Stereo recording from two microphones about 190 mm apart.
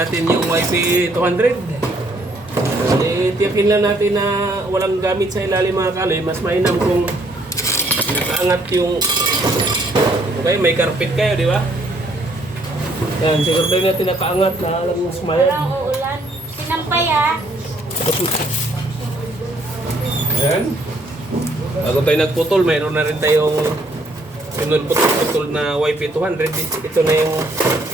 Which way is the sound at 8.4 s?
15° right (ahead or behind).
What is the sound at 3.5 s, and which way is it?
Speech, 15° right (ahead or behind).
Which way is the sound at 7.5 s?
15° left (ahead or behind).